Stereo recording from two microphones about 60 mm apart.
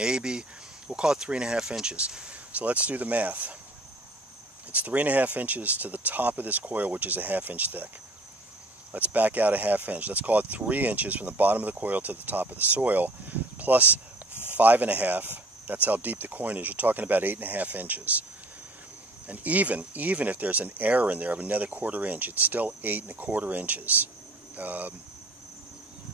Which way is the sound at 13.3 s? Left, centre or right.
Right.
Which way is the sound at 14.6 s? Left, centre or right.
Right.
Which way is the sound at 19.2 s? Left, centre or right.
Right.